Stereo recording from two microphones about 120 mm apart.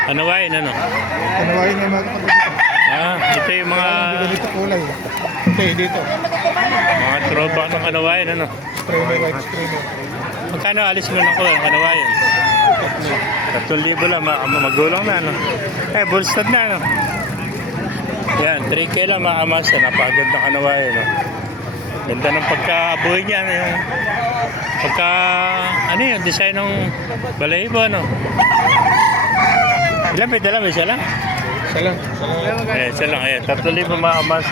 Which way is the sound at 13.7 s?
40° right (ahead or behind).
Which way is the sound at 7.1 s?
20° right (ahead or behind).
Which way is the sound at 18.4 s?
40° right (ahead or behind).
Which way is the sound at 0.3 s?
40° right (ahead or behind).